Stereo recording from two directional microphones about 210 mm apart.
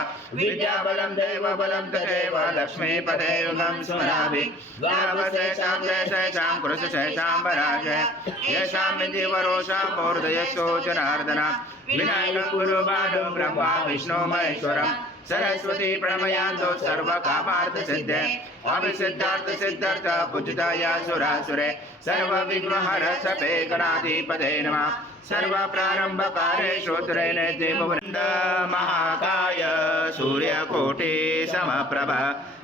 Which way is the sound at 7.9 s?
30° right (ahead or behind).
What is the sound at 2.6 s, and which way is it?
Speech, 10° left (ahead or behind).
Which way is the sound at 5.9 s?
10° left (ahead or behind).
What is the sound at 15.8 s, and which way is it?
Speech, 10° left (ahead or behind).